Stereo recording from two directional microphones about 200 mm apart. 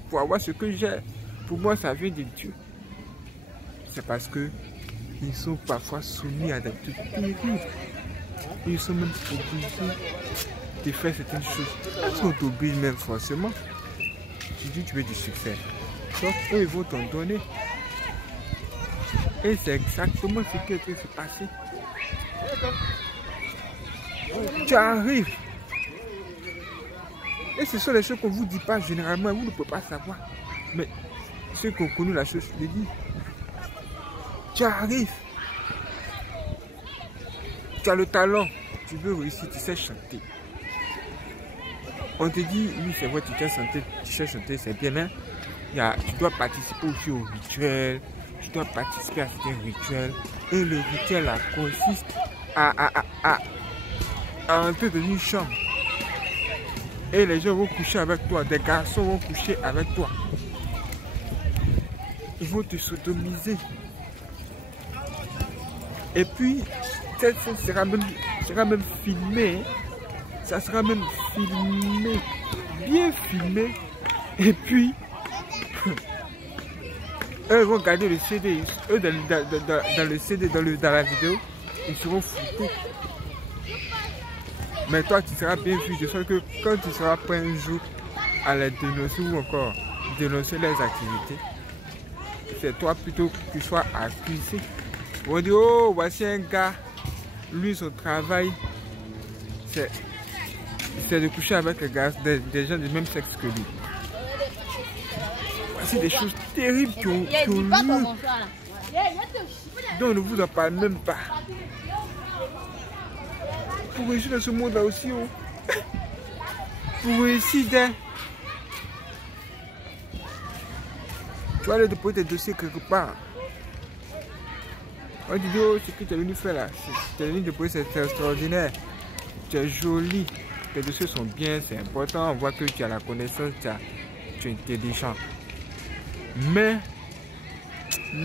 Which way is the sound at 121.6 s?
10° right (ahead or behind).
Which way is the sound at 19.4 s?
10° right (ahead or behind).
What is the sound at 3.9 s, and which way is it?
Speech, 10° right (ahead or behind).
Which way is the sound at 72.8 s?
5° right (ahead or behind).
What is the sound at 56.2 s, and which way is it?
Horse, 55° right (ahead or behind).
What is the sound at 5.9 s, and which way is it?
Speech, 20° right (ahead or behind).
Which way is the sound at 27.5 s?
15° right (ahead or behind).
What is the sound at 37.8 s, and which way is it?
Speech, 10° right (ahead or behind).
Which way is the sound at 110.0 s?
10° right (ahead or behind).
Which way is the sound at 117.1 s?
5° right (ahead or behind).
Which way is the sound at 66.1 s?
10° right (ahead or behind).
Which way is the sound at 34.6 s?
15° right (ahead or behind).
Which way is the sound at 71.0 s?
25° right (ahead or behind).